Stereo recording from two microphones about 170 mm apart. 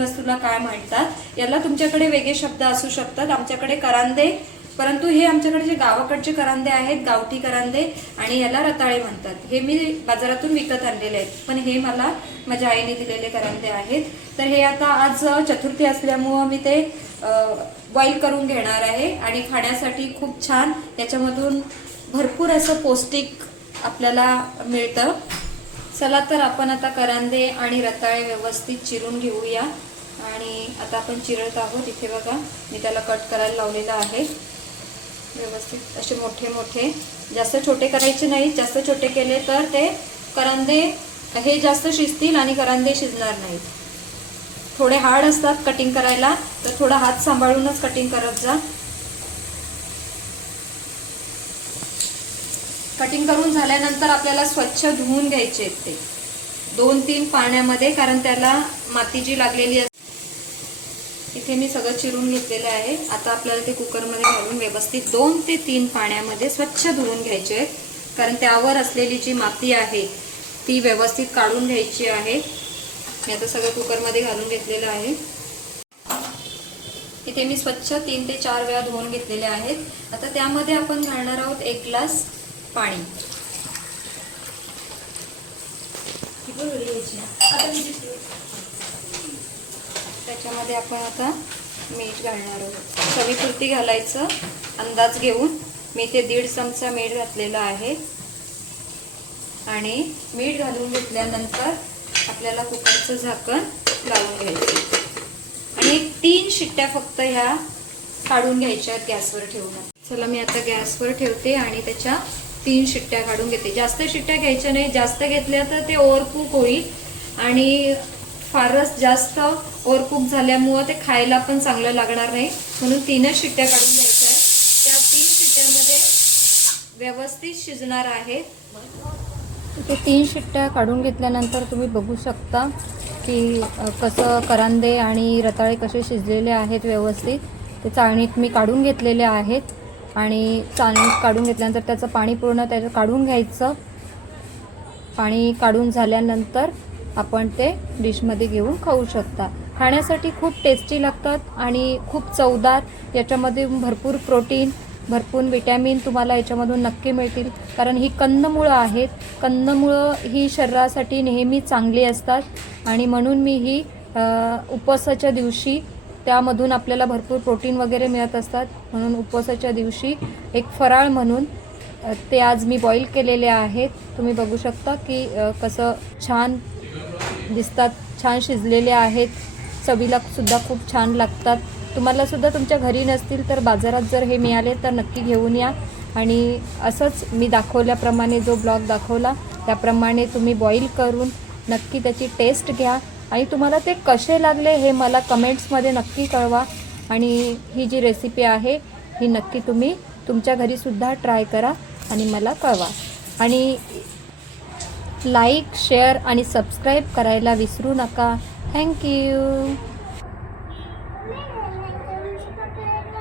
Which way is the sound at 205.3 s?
25° right (ahead or behind).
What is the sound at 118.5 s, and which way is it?
A woman's voice, 45° right (ahead or behind).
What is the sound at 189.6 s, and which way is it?
A woman's voice, 25° right (ahead or behind).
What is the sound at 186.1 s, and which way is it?
A woman's voice, 25° right (ahead or behind).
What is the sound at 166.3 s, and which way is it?
A woman's voice, 25° right (ahead or behind).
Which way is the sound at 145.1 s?
25° right (ahead or behind).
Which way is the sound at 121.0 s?
45° right (ahead or behind).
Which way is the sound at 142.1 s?
20° right (ahead or behind).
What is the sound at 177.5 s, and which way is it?
A woman's voice, 25° right (ahead or behind).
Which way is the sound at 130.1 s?
25° right (ahead or behind).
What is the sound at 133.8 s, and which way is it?
Speech, 25° right (ahead or behind).